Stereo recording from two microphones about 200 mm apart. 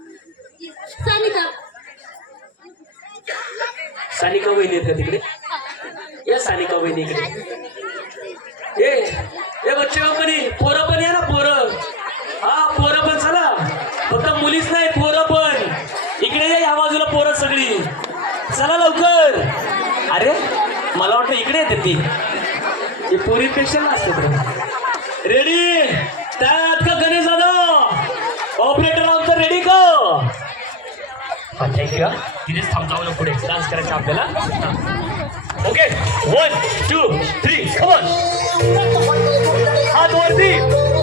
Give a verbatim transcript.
सानिका सानिका वहिनी आहेत का तिकडे? या सानिका वहिनी इकडे. ए ए बच्चे कोणी पोरं पण या ना, पोरं. हा पोरं पण चला, फक्त मुलीच नाही पोरं पण इकडे या, ह्या बाजूला पोरं सगळी चला लवकर. अरे मला वाटतं इकडे येते ती, ही पोरीपेक्षा असते. रेडी त्यात का गणेश दादा ऑपरेटर आमचं रेडी का? थँक्यू. तिथेच थांबजावलं पुढे डान्स करायचं आपल्याला. Okay one two three come on. हात वरती.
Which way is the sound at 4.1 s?
50° left (ahead or behind).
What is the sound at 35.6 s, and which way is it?
Speech, 30° right (ahead or behind).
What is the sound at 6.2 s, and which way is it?
Speech, 50° left (ahead or behind).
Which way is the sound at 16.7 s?
35° left (ahead or behind).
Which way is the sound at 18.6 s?
25° left (ahead or behind).